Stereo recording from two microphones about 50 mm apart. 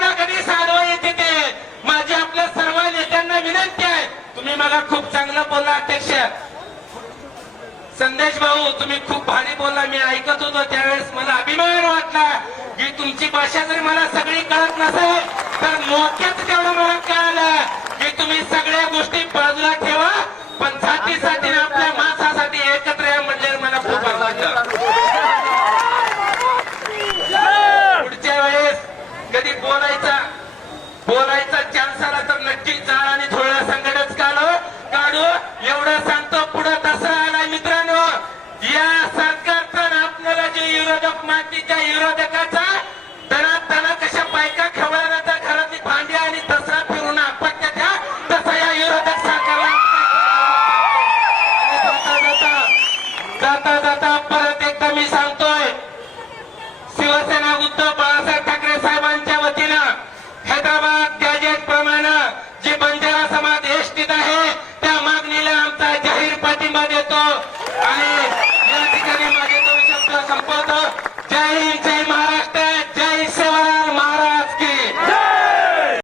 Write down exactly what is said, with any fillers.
माझी आपल्या सर्व नेत्यांना विनंती आहे, तुम्ही मला खूप चांगलं बोलला अध्यक्ष संदेश भाऊ, तुम्ही खूप भारी बोलला. मी ऐकत होतो त्यावेळेस मला अभिमान वाटला की तुमची भाषा जरी मला सगळी कळत नसेल तर मोठ्याच तेवढं मला कळालं की तुम्ही सगळ्या गोष्टी बाजूला ठेवा पण जातीसाठी आपल्या माणसासाठी एकत्र या म्हणल्यावर मला खूप आवडलं. पुढच्या वेळेस कधी बोलायचा बोलायचा चान्स आला तर नक्की जाळ आणि थोडा संकटच काढू काढू एवढं सांगतो. पुढे दसरा आला मित्रांनो, या सरकारचा आपल्याला जे विरोधक मातीच्या विरोधकाचा त्यांना त्यांना कशा बायका खवळल्या जातात घरातली भांडी आणि दसरा फिरून आपत्त्याच्या तसा या विरोधक सरकारला जाता जाता परत एकदा मी सांगतोय, शिवसेना उद्धव बाळासाहेब ठाकरे साहेबांच्या वतीनं हैदराबाद गॅजेट प्रमाणे जे बंजारा समाज एसटीत आहे त्या मागणीला आमचा जाहीर पाठिंबा देतो आणि या ठिकाणी माझे दोन शब्द संपवतो. जय हिंद, जय महाराष्ट्र, जय शिवराय महाराज की जय.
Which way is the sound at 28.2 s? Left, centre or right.
Centre.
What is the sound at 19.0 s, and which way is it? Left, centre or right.
Music, centre.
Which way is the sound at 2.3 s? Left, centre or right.
Centre.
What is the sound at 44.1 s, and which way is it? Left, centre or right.
Music, centre.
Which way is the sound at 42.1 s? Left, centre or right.
Left.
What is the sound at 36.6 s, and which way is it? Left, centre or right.
Music, centre.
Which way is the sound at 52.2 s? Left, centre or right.
Centre.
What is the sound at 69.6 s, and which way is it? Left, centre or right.
Music, left.